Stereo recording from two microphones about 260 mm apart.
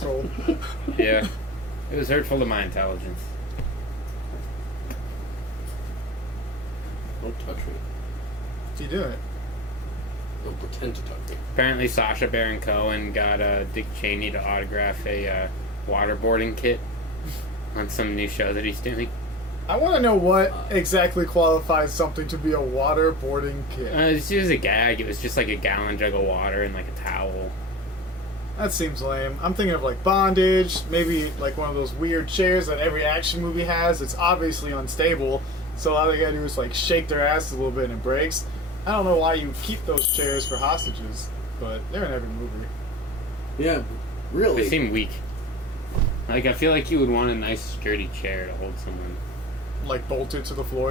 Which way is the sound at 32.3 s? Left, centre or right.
Centre.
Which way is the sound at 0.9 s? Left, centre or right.
Left.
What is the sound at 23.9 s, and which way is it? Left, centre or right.
Speech, left.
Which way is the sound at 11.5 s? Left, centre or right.
Left.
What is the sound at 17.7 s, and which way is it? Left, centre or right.
Speech, left.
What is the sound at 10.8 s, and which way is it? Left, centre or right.
Speech, left.